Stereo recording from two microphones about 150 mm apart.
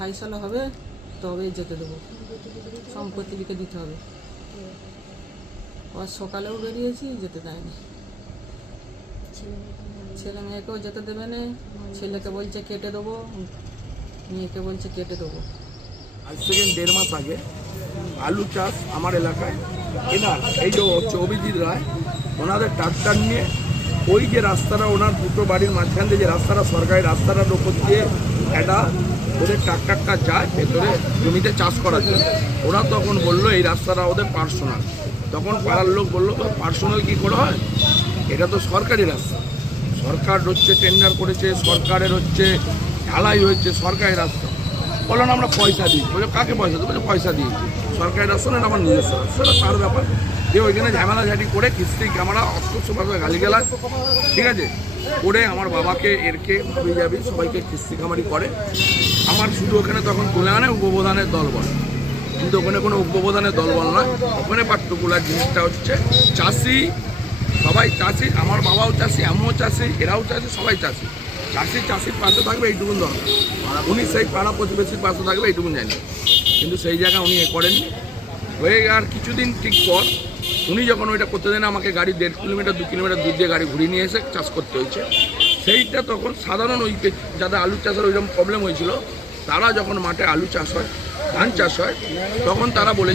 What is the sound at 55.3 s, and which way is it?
Speech, 20° right (ahead or behind).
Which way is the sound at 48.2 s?
15° right (ahead or behind).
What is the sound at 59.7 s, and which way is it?
Speech, 20° right (ahead or behind).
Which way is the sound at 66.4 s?
25° right (ahead or behind).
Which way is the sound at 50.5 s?
15° right (ahead or behind).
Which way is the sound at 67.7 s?
10° left (ahead or behind).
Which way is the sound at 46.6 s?
20° right (ahead or behind).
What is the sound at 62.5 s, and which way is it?
Speech, 20° right (ahead or behind).